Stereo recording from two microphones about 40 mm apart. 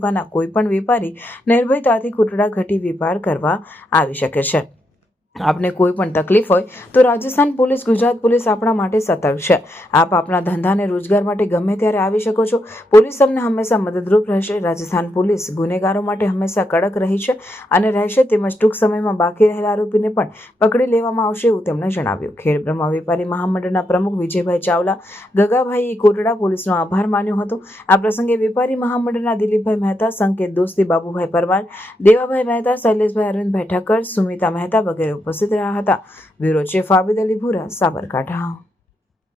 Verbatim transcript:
ના કોઈ પણ વેપારી નિર્ભયતાથી ખૂટડા ઘટી વેપાર કરવા આવી શકે છે. આપને કોઈ પણ તકલીફ હોય તો રાજસ્થાન પોલીસ, ગુજરાત પોલીસ આપણા માટે સતર્ક છે. આપ આપના ધંધા અને રોજગાર માટે ગમે ત્યારે આવી શકો છો. પોલીસ તમને હંમેશા મદદરૂપ રહેશે. રાજસ્થાન પોલીસ ગુનેગારો માટે હંમેશા કડક રહી છે અને રહેશે, તેમજ ટૂંક સમયમાં બાકી રહેલા આરોપીને પણ પકડી લેવામાં આવશે એવું તેમણે જણાવ્યું. ખેડ બ્રહ્મા વેપારી મહામંડળના પ્રમુખ વિજયભાઈ ચાવલા ગગાભાઈએ કોટડા પોલીસનો આભાર માન્યો હતો. આ પ્રસંગે વેપારી મહામંડળના દિલીપભાઈ મહેતા, સંકેત દોસ્તી, બાબુભાઈ પરમાર, દેવાભાઈ મહેતા, શૈલેષભાઈ અરવિંદભાઈ ઠક્કર, સુમિતા મહેતા વગેરે ઉપસ્થિત રહ્યા હતા. બ્યુરો ચીફ આબિદ અલી ભુરા, સાબરકાંઠા.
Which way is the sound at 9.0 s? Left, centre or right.
Left.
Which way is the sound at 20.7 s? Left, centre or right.
Left.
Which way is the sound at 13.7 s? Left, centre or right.
Left.